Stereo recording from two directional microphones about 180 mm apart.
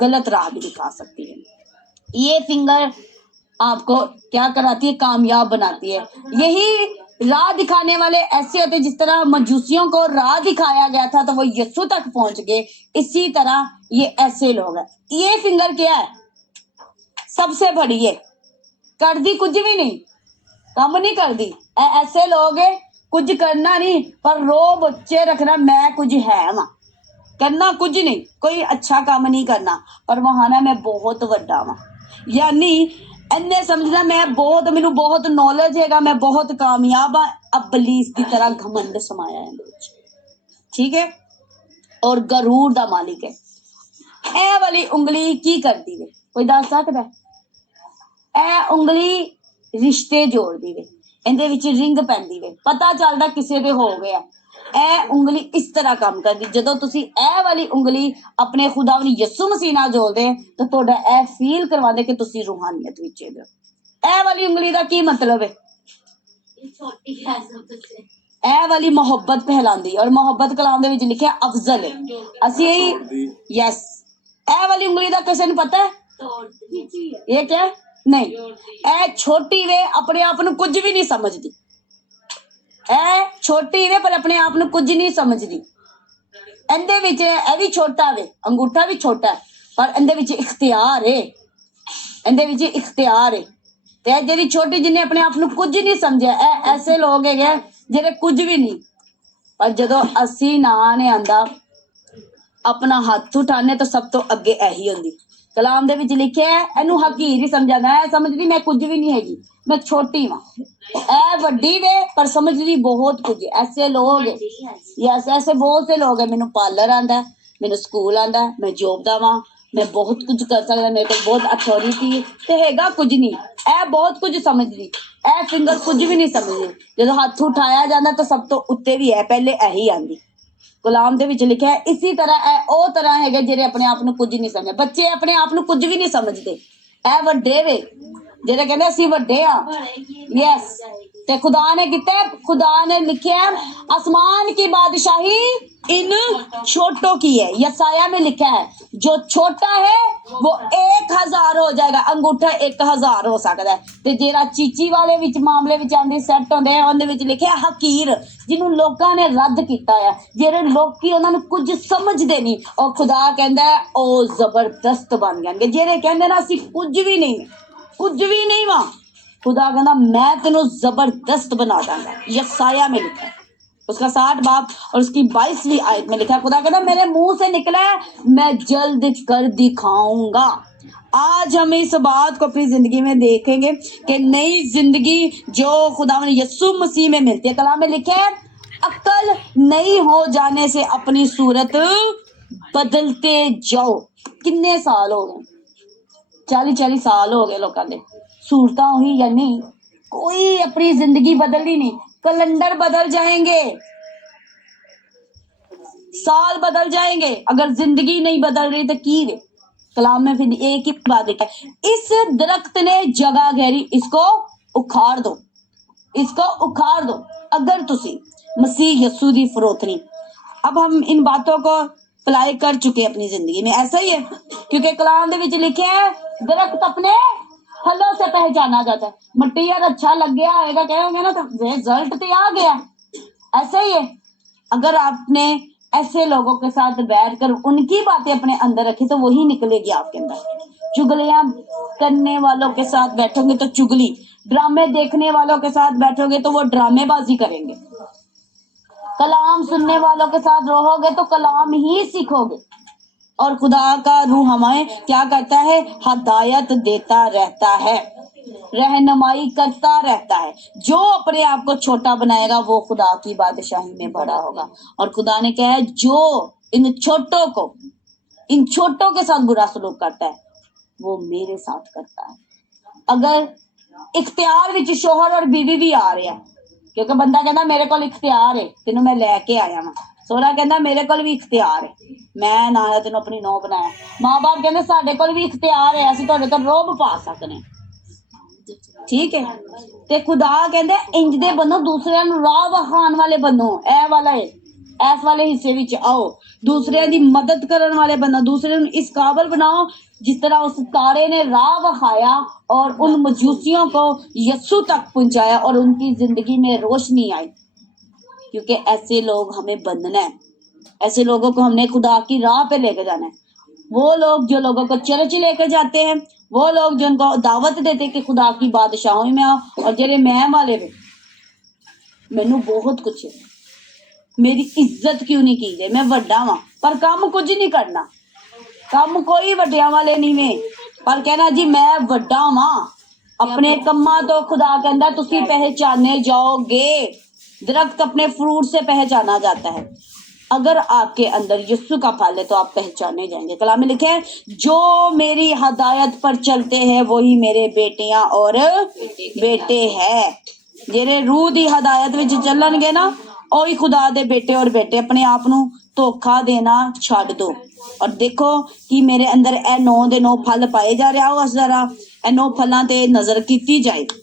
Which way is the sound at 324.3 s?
30° right (ahead or behind).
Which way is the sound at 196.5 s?
30° right (ahead or behind).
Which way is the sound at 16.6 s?
30° right (ahead or behind).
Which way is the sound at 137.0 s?
30° right (ahead or behind).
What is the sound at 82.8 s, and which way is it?
A woman's voice, 30° right (ahead or behind).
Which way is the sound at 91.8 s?
35° right (ahead or behind).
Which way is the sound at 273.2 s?
30° right (ahead or behind).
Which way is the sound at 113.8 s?
35° right (ahead or behind).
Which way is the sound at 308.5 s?
25° right (ahead or behind).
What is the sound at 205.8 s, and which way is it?
A woman's voice, 30° right (ahead or behind).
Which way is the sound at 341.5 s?
25° right (ahead or behind).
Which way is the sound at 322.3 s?
30° right (ahead or behind).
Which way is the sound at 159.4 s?
30° right (ahead or behind).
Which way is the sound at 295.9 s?
30° right (ahead or behind).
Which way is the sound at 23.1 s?
40° right (ahead or behind).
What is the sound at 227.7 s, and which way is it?
A woman's voice, 25° right (ahead or behind).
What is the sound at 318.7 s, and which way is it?
A woman's voice, 30° right (ahead or behind).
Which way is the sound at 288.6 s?
30° right (ahead or behind).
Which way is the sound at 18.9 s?
30° right (ahead or behind).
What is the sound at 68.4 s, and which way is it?
A woman's voice, 30° right (ahead or behind).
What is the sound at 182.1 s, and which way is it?
A woman's voice, 30° right (ahead or behind).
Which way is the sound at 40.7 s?
30° right (ahead or behind).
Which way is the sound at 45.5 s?
35° right (ahead or behind).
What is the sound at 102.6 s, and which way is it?
Speech, 30° right (ahead or behind).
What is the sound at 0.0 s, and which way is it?
A woman's voice, 35° right (ahead or behind).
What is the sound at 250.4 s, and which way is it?
Speech, 30° right (ahead or behind).